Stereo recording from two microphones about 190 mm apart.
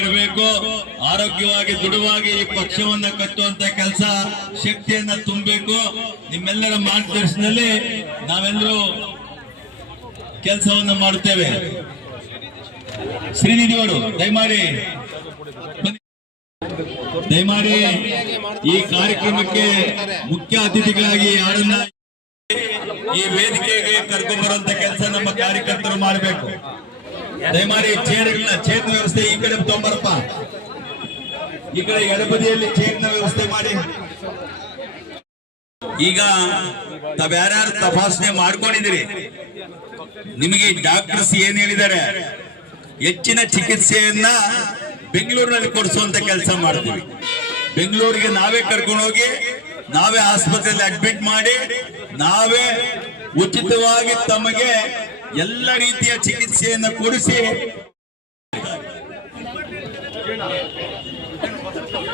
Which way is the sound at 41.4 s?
55° left (ahead or behind).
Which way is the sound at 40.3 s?
55° left (ahead or behind).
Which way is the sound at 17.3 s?
50° right (ahead or behind).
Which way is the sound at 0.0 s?
60° right (ahead or behind).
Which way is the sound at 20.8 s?
45° right (ahead or behind).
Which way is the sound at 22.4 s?
15° left (ahead or behind).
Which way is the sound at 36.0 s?
65° left (ahead or behind).